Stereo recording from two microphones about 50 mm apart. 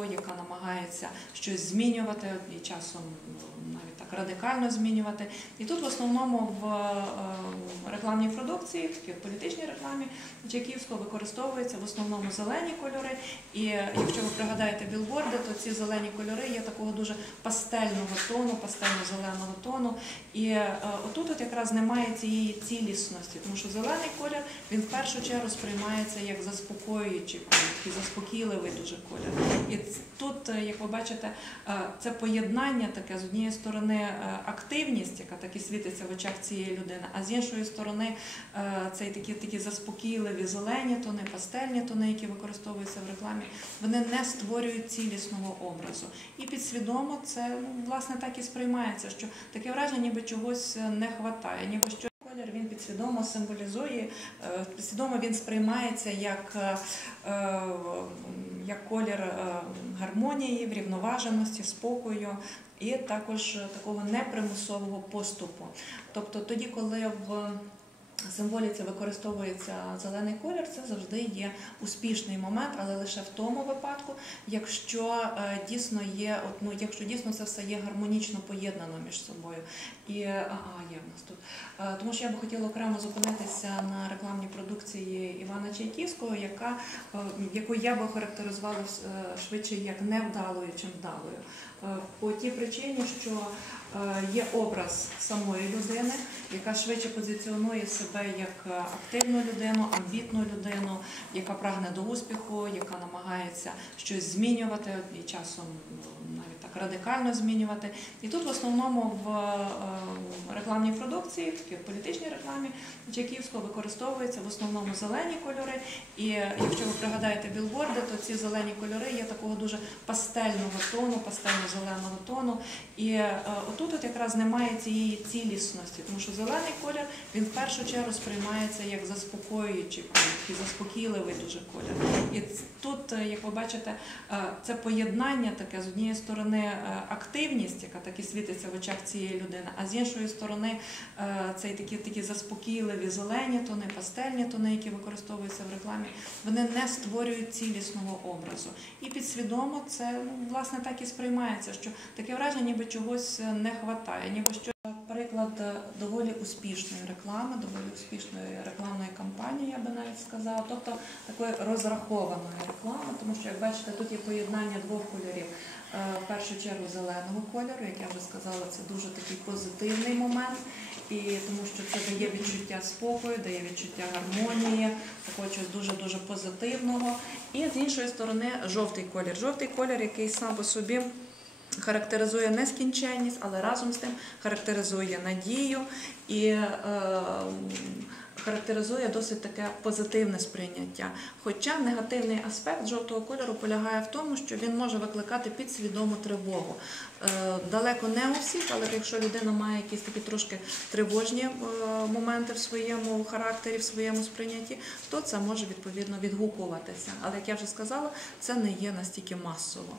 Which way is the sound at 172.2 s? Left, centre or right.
Right.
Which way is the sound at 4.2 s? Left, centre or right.
Centre.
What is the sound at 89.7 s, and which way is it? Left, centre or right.
Speech, right.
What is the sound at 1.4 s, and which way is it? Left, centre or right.
A woman's voice, centre.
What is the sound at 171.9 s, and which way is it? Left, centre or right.
Speech, centre.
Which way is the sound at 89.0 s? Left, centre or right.
Right.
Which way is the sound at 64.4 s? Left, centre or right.
Centre.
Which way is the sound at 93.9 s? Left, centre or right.
Right.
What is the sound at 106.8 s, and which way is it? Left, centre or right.
Speech, centre.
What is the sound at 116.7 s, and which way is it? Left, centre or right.
Speech, centre.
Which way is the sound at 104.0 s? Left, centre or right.
Centre.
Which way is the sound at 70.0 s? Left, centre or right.
Centre.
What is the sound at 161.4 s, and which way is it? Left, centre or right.
Speech, centre.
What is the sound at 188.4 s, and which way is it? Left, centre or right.
Speech, centre.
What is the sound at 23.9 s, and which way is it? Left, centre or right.
Speech, centre.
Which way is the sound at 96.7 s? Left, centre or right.
Right.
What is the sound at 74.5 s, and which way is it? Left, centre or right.
Speech, centre.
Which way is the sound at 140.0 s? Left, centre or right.
Centre.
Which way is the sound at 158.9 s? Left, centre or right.
Centre.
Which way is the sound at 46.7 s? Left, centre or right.
Centre.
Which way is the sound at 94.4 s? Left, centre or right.
Centre.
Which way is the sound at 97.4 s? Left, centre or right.
Centre.